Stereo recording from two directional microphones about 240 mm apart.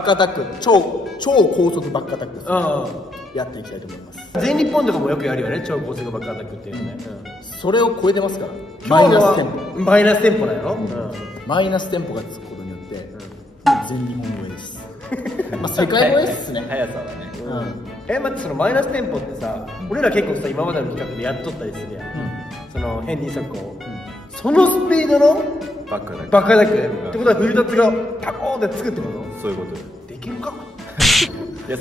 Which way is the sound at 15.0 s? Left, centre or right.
Centre.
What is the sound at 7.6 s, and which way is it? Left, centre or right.
A man's voice, centre.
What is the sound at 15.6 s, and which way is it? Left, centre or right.
A man's voice, centre.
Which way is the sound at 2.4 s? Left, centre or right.
Centre.